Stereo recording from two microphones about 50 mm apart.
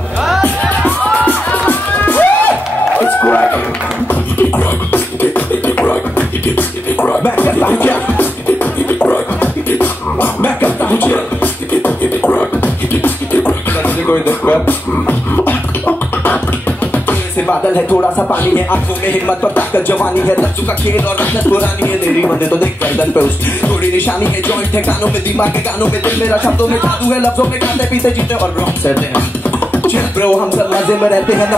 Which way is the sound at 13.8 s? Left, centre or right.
Left.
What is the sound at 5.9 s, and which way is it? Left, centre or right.
Music, left.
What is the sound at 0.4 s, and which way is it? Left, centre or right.
Music, left.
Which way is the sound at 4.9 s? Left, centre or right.
Left.